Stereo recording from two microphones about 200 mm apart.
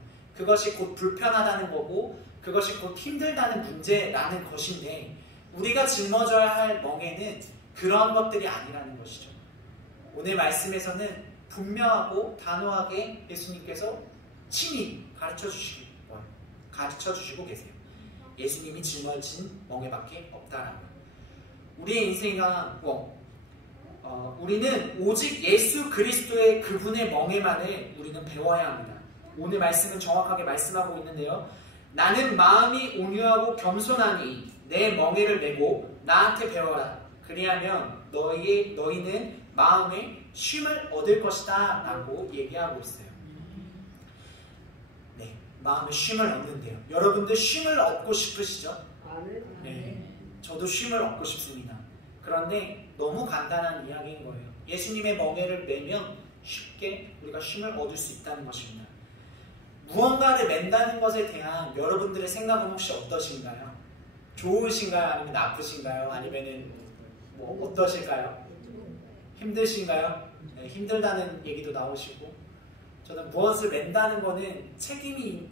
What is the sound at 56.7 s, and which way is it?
A man's voice, 60° left (ahead or behind).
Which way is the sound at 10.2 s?
60° left (ahead or behind).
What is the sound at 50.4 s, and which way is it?
Speech, 60° left (ahead or behind).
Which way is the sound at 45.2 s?
60° left (ahead or behind).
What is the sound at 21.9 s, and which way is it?
A man's voice, 60° left (ahead or behind).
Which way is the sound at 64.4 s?
60° left (ahead or behind).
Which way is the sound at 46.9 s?
60° left (ahead or behind).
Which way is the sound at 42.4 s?
60° left (ahead or behind).